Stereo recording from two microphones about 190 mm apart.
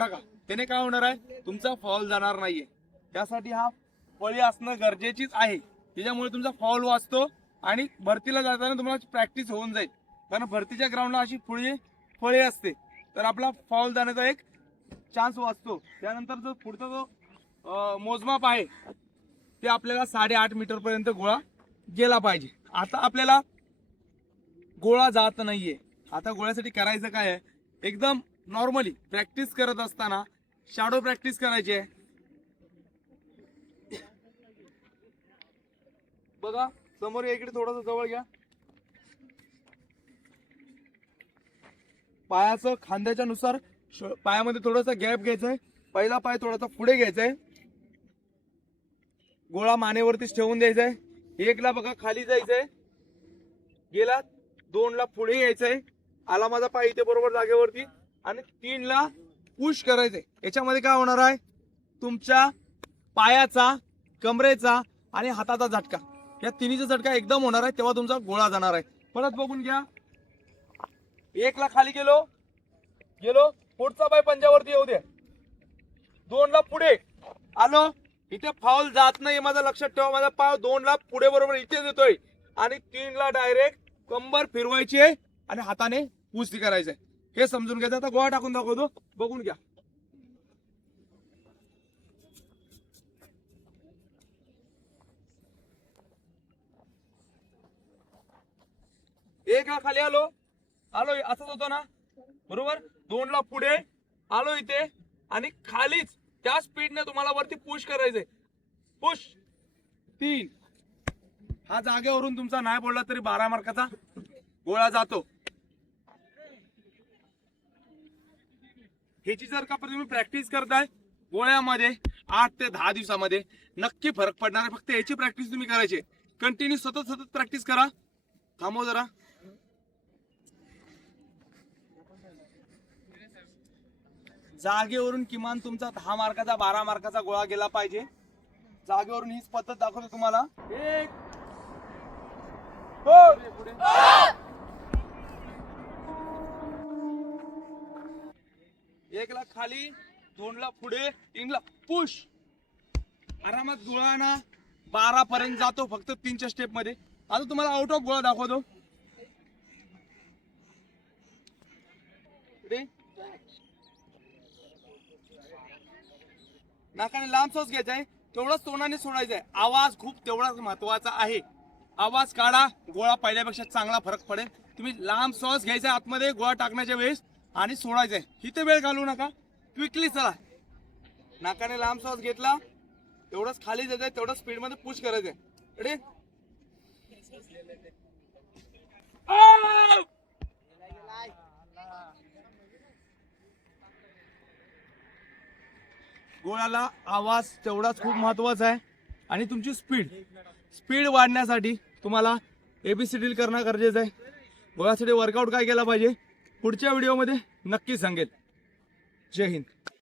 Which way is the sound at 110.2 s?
25° left (ahead or behind).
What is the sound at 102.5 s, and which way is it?
A man's voice, 5° left (ahead or behind).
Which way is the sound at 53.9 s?
10° left (ahead or behind).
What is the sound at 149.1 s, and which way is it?
A man's voice, 10° left (ahead or behind).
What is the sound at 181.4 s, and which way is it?
Speech, 5° left (ahead or behind).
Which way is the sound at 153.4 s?
60° left (ahead or behind).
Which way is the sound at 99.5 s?
5° left (ahead or behind).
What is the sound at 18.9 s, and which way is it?
Speech, 15° right (ahead or behind).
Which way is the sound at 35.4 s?
15° right (ahead or behind).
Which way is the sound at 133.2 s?
60° right (ahead or behind).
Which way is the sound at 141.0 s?
15° left (ahead or behind).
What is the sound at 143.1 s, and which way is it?
A man's voice, 20° right (ahead or behind).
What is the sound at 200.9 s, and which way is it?
A man's voice, centre (ahead or behind).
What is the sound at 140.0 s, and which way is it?
Speech, centre (ahead or behind).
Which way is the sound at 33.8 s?
5° left (ahead or behind).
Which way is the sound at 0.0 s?
5° left (ahead or behind).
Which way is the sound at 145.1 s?
10° left (ahead or behind).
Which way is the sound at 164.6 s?
60° right (ahead or behind).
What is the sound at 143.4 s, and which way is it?
Speech, centre (ahead or behind).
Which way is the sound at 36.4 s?
5° left (ahead or behind).